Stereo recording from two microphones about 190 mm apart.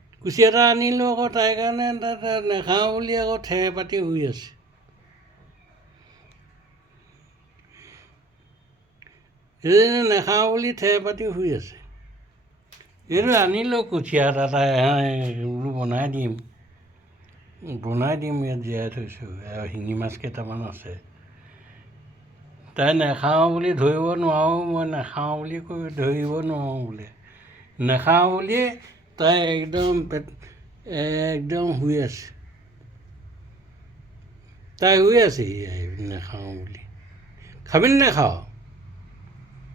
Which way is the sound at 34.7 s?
20° right (ahead or behind).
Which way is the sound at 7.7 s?
15° right (ahead or behind).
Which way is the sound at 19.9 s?
10° right (ahead or behind).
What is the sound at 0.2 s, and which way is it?
Speech, 20° right (ahead or behind).